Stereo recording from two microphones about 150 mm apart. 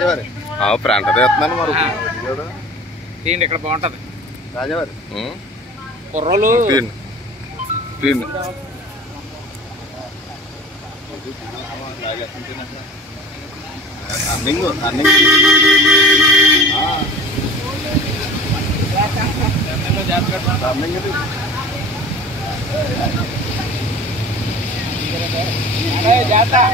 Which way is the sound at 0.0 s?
5° left (ahead or behind).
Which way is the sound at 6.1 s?
55° right (ahead or behind).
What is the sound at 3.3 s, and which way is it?
Speech, 45° right (ahead or behind).